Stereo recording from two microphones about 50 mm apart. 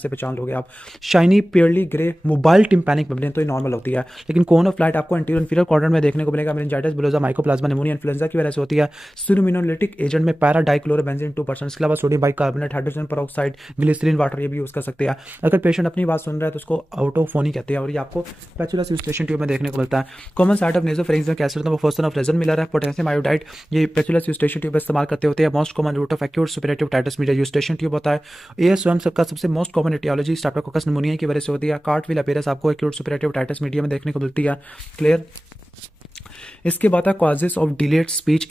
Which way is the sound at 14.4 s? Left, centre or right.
Left.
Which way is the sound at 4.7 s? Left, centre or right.
Left.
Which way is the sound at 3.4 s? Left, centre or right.
Left.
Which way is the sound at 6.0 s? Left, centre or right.
Left.